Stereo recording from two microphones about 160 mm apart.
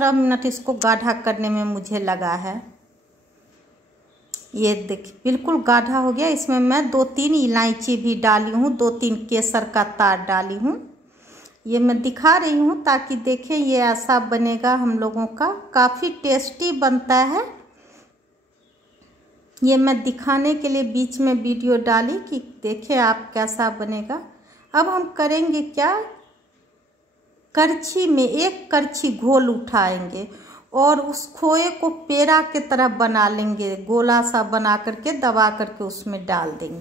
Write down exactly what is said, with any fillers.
पंद्रह मिनट इसको गाढ़ा करने में मुझे लगा है। ये देखिए बिल्कुल गाढ़ा हो गया। इसमें मैं दो तीन इलायची भी डाली हूँ, दो तीन केसर का तार डाली हूँ। ये मैं दिखा रही हूँ ताकि देखें ये ऐसा बनेगा हम लोगों का, काफ़ी टेस्टी बनता है। ये मैं दिखाने के लिए बीच में वीडियो डाली कि देखें आप कैसा बनेगा। अब हम करेंगे क्या, करछी में एक करछी घोल उठाएंगे और उस खोए को पेड़ा के तरह बना लेंगे, गोला सा बना करके दबा करके उसमें डाल देंगे।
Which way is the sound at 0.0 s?
15° right (ahead or behind).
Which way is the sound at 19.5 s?
20° right (ahead or behind).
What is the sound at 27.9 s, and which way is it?
A woman's voice, 20° right (ahead or behind).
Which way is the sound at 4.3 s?
20° right (ahead or behind).